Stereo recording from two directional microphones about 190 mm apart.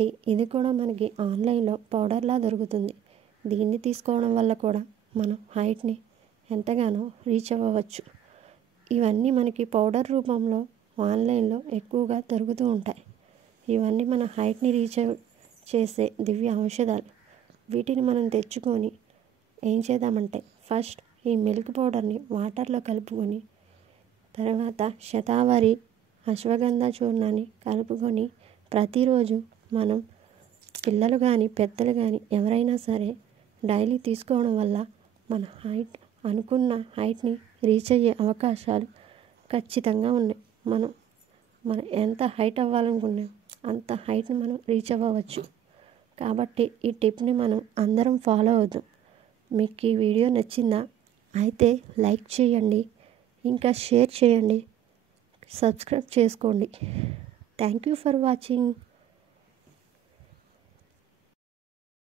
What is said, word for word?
ఇది కూడా మనకి ఆన్లైన్లో పౌడర్లా దొరుకుతుంది. దీన్ని తీసుకోవడం వల్ల కూడా మనం హైట్ని ఎంతగానో రీచ్ అవ్వవచ్చు. ఇవన్నీ మనకి పౌడర్ రూపంలో ఆన్లైన్లో ఎక్కువగా దొరుకుతూ ఉంటాయి. ఇవన్నీ మన హైట్ని రీచ్ చేసే దివ్య ఔషధాలు. వీటిని మనం తెచ్చుకొని ఏం చేద్దామంటే ఫస్ట్ ఈ మిల్క్ పౌడర్ని వాటర్లో కలుపుకొని తర్వాత శతావరి అశ్వగంధ చూర్ణాన్ని కలుపుకొని ప్రతిరోజు మనం పిల్లలు కానీ పెద్దలు కానీ ఎవరైనా సరే డైలీ తీసుకోవడం వల్ల మన హైట్ అనుకున్న హైట్ని రీచ్ అయ్యే అవకాశాలు ఖచ్చితంగా ఉన్నాయి. మనం మనం ఎంత హైట్ అవ్వాలనుకున్నాం అంత హైట్ని మనం రీచ్ అవ్వవచ్చు. కాబట్టి ఈ టిప్ని మనం అందరం ఫాలో అవుదాం. మీకు ఈ వీడియో నచ్చిందా? అయితే లైక్ చేయండి, ఇంకా షేర్ చేయండి, సబ్స్క్రైబ్ చేసుకోండి. Thank you for watching.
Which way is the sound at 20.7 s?
35° right (ahead or behind).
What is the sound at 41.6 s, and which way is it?
A woman's voice, 30° right (ahead or behind).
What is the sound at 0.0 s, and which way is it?
Speech, 30° right (ahead or behind).